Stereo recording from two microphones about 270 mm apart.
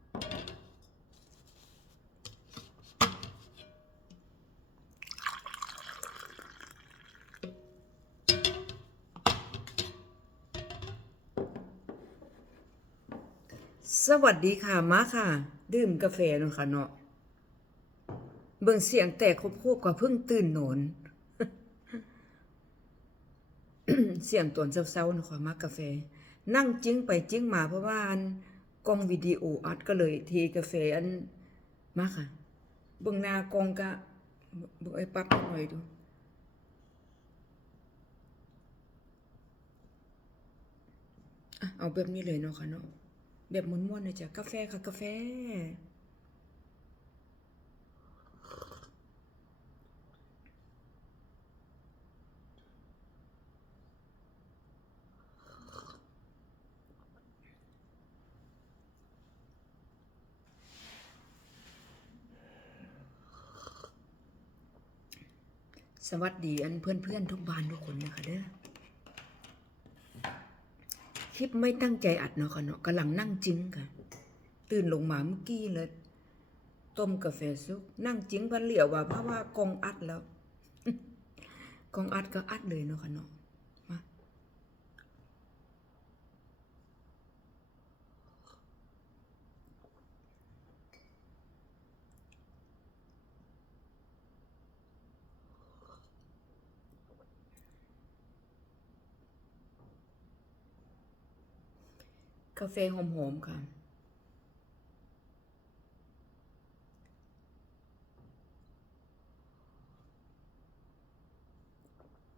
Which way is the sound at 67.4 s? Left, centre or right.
Centre.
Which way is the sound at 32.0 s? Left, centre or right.
Right.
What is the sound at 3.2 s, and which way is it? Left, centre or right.
Chopping, left.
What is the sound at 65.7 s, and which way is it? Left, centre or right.
A woman's voice, centre.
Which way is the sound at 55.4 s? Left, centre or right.
Centre.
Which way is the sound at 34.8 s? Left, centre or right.
Centre.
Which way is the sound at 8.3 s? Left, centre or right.
Left.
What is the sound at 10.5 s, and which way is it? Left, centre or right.
Music, centre.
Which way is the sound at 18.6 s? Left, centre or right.
Centre.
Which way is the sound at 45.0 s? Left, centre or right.
Centre.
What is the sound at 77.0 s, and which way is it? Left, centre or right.
A woman's voice, centre.